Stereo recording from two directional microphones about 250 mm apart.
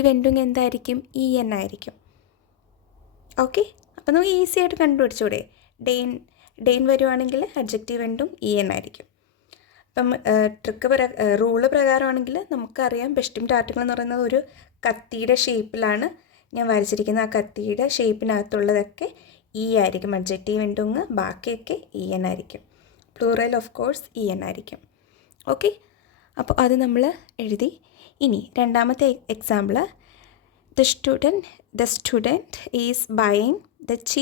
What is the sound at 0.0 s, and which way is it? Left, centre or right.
Speech, left.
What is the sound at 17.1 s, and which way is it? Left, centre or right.
Speech, left.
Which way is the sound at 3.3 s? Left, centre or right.
Left.